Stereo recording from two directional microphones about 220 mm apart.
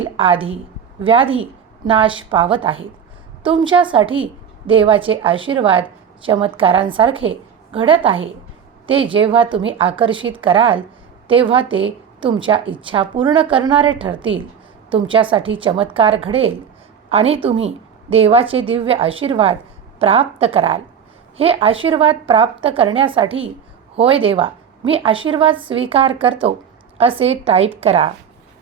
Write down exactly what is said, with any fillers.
आधी व्याधी नाश पावत आहेत. तुमच्यासाठी देवाचे आशीर्वाद चमत्कारांसारखे घडत आहे. ते जेव्हा तुम्ही आकर्षित कराल तेव्हा ते तुमच्या इच्छा पूर्ण करणारे ठरतील. तुमच्यासाठी चमत्कार घडेल आणि तुम्ही देवाचे दिव्य आशीर्वाद प्राप्त कराल. हे आशीर्वाद प्राप्त करण्यासाठी होय देवा मी आशीर्वाद स्वीकार करतो असे टाईप करा.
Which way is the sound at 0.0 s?
25° right (ahead or behind).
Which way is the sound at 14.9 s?
25° right (ahead or behind).